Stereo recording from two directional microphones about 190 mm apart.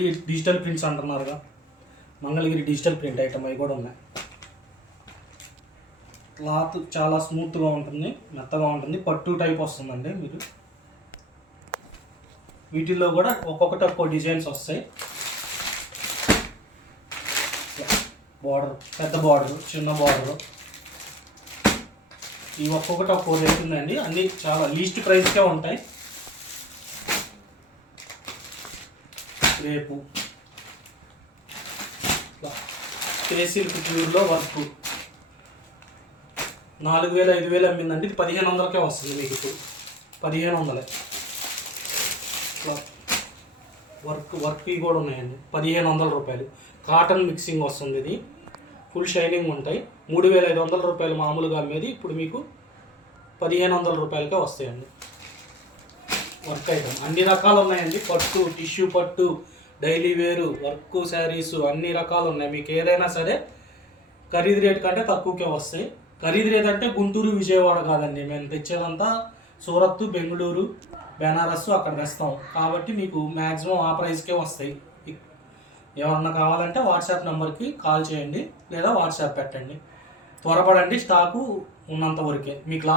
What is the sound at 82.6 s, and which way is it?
A man's voice, 45° left (ahead or behind).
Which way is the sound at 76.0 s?
40° left (ahead or behind).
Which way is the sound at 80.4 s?
40° left (ahead or behind).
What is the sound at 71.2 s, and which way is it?
Speech, 40° left (ahead or behind).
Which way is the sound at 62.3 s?
60° left (ahead or behind).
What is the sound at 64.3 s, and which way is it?
A man's voice, 50° left (ahead or behind).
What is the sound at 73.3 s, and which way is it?
A man's voice, 45° left (ahead or behind).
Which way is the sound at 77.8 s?
35° left (ahead or behind).